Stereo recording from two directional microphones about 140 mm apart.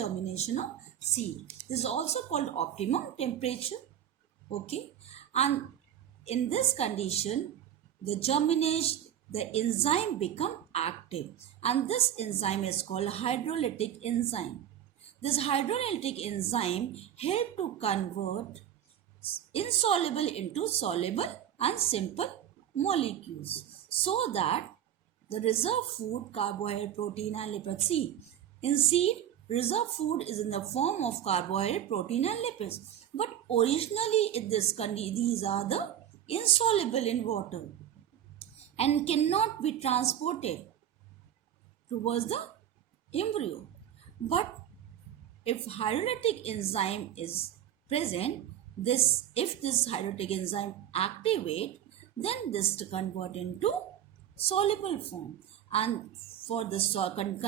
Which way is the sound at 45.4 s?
45° left (ahead or behind).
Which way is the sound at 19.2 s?
45° left (ahead or behind).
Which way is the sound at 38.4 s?
45° left (ahead or behind).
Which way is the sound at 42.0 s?
45° left (ahead or behind).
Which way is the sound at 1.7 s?
50° left (ahead or behind).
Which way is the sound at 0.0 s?
50° left (ahead or behind).